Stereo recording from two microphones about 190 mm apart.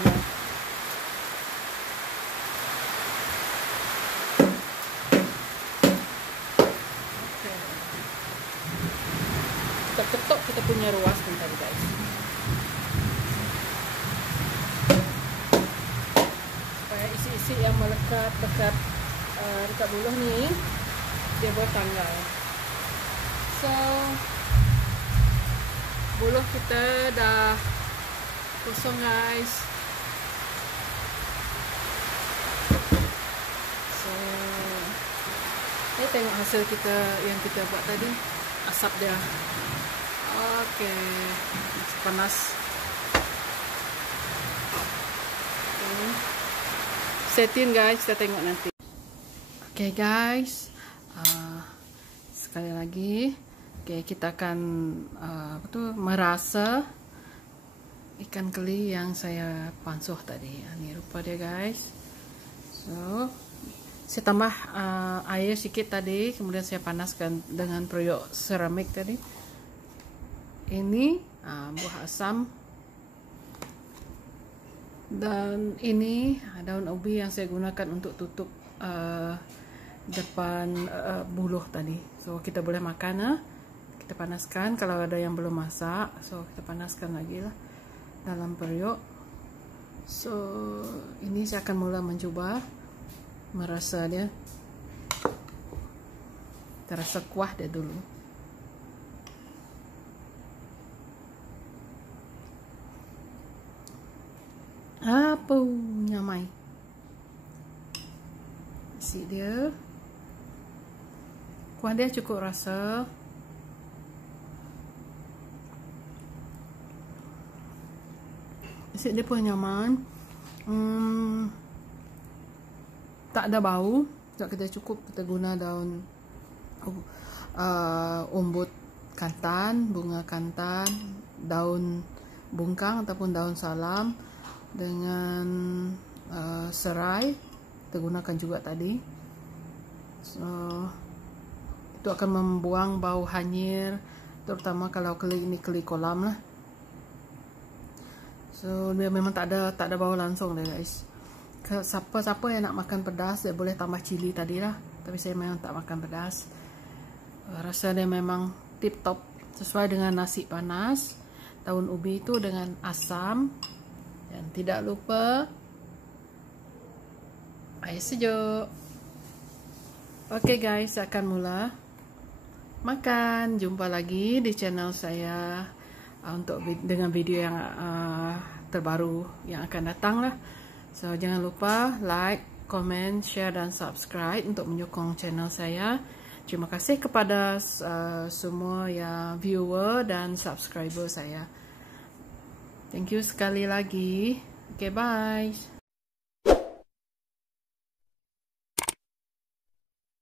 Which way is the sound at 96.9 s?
10° left (ahead or behind).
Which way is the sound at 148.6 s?
15° left (ahead or behind).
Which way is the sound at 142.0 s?
20° left (ahead or behind).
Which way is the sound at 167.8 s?
Centre (ahead or behind).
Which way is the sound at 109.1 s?
15° left (ahead or behind).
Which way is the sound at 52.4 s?
10° left (ahead or behind).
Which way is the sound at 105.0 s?
10° left (ahead or behind).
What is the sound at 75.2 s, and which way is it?
A woman's voice, centre (ahead or behind).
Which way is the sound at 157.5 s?
Centre (ahead or behind).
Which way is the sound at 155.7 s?
15° left (ahead or behind).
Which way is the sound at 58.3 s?
Centre (ahead or behind).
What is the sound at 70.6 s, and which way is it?
Speech, 5° left (ahead or behind).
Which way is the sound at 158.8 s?
15° right (ahead or behind).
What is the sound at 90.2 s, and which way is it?
Speech, 15° left (ahead or behind).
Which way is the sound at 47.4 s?
40° right (ahead or behind).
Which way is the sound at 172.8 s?
5° left (ahead or behind).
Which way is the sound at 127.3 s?
20° left (ahead or behind).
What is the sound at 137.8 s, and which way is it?
A woman's voice, 20° left (ahead or behind).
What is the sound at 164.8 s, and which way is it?
A woman's voice, 15° right (ahead or behind).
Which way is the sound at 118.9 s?
10° left (ahead or behind).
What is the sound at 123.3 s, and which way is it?
Speech, 10° left (ahead or behind).